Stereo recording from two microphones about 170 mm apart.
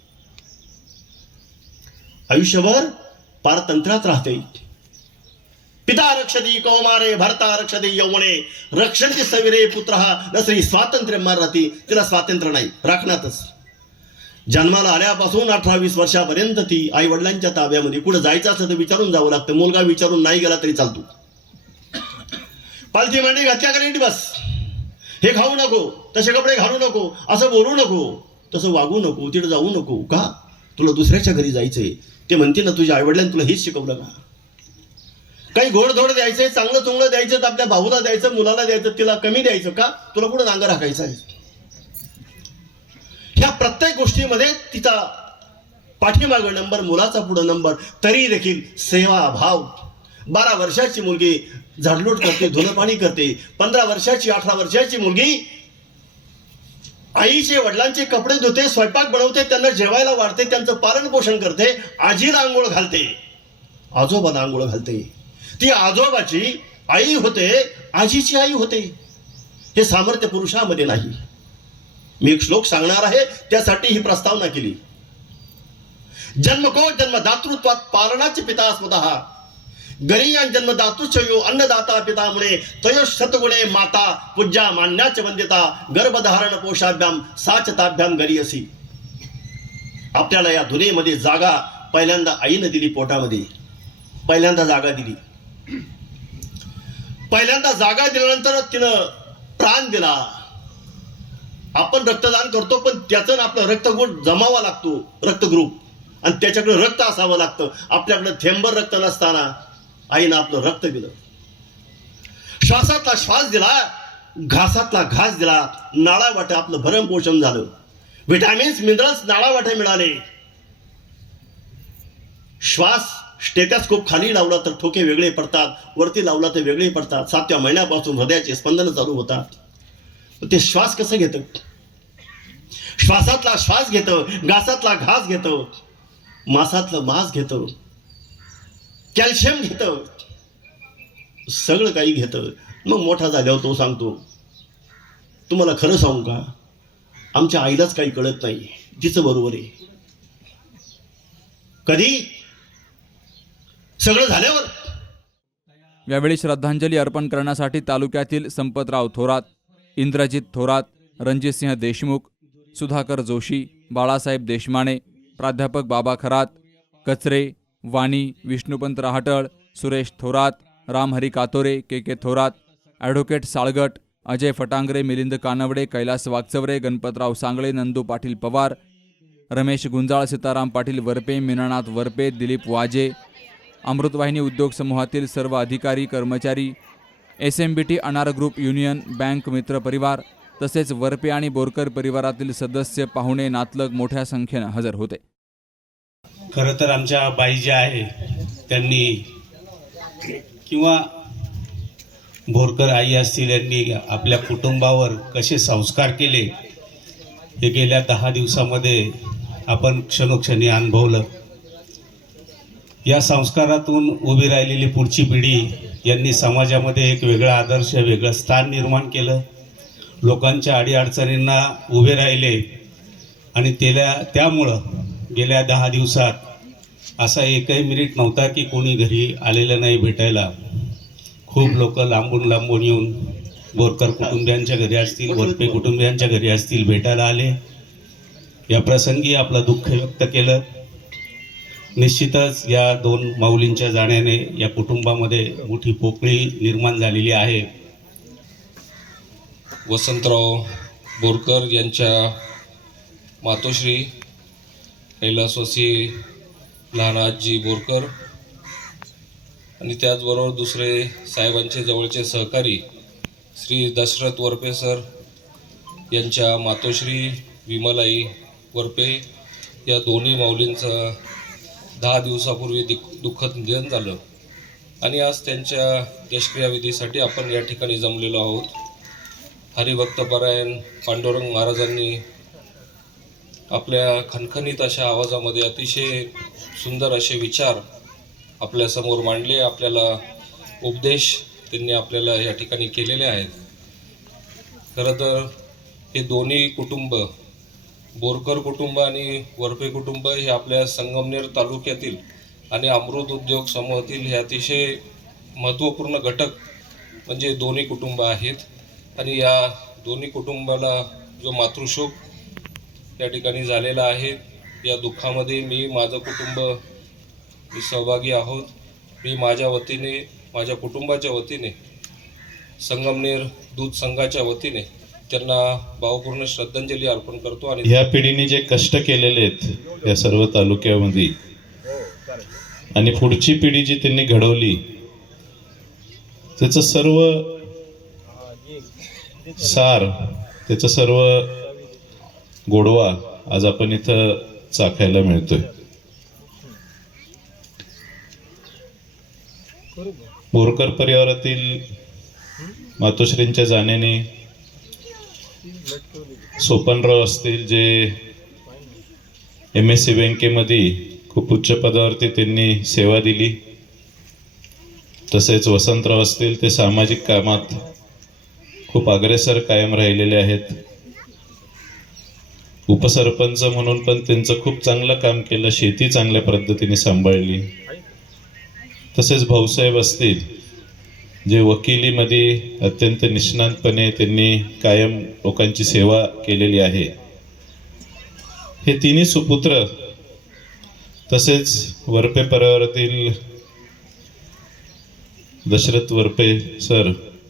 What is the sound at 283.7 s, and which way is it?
A man's voice, 45° right (ahead or behind).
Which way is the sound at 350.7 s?
45° right (ahead or behind).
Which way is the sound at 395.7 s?
45° right (ahead or behind).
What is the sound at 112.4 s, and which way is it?
Speech, 55° right (ahead or behind).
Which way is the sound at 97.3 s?
55° right (ahead or behind).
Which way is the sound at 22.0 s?
55° right (ahead or behind).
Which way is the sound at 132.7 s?
55° right (ahead or behind).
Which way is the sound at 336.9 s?
45° right (ahead or behind).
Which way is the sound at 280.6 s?
45° right (ahead or behind).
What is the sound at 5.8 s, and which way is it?
A man's voice, 55° right (ahead or behind).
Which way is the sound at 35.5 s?
55° right (ahead or behind).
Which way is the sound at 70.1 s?
55° right (ahead or behind).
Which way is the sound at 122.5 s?
55° right (ahead or behind).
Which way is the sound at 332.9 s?
45° right (ahead or behind).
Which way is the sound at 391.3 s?
45° right (ahead or behind).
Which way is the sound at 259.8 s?
45° right (ahead or behind).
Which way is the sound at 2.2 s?
55° right (ahead or behind).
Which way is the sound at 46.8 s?
55° right (ahead or behind).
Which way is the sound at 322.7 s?
45° right (ahead or behind).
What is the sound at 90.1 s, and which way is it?
Speech, 55° right (ahead or behind).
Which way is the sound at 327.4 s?
45° right (ahead or behind).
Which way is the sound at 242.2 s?
45° right (ahead or behind).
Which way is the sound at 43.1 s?
55° right (ahead or behind).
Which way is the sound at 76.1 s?
55° right (ahead or behind).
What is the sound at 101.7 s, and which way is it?
Speech, 55° right (ahead or behind).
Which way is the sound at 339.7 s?
50° right (ahead or behind).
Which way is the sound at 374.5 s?
45° right (ahead or behind).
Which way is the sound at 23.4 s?
55° right (ahead or behind).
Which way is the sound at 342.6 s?
45° right (ahead or behind).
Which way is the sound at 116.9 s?
55° right (ahead or behind).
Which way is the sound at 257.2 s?
45° right (ahead or behind).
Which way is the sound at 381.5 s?
45° right (ahead or behind).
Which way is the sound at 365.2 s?
45° right (ahead or behind).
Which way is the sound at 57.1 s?
55° right (ahead or behind).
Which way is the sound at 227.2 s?
45° right (ahead or behind).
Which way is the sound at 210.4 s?
45° right (ahead or behind).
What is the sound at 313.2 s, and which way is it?
Speech, 45° right (ahead or behind).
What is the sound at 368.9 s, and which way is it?
Speech, 45° right (ahead or behind).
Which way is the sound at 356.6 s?
45° right (ahead or behind).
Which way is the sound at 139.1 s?
55° right (ahead or behind).